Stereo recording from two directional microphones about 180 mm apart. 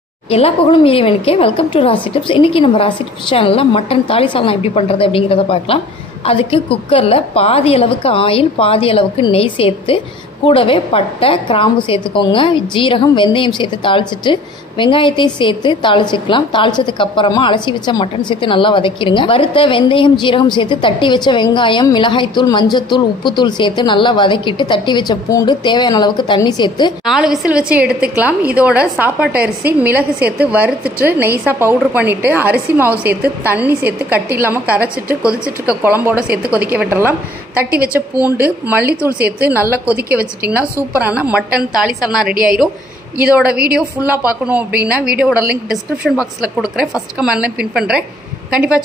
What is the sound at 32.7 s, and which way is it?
A woman's voice, 10° right (ahead or behind).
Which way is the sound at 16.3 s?
25° left (ahead or behind).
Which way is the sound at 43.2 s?
5° right (ahead or behind).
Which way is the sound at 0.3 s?
30° left (ahead or behind).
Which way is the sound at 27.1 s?
5° right (ahead or behind).